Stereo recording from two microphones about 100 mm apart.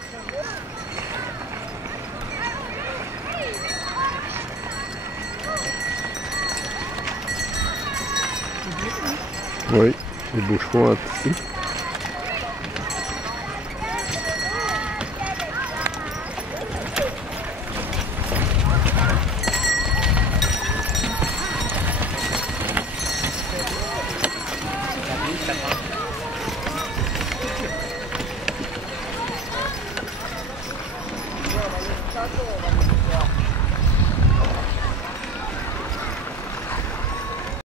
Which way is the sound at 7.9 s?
5° right (ahead or behind).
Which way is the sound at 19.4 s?
5° right (ahead or behind).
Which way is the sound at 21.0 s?
5° right (ahead or behind).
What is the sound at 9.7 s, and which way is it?
Speech, 30° right (ahead or behind).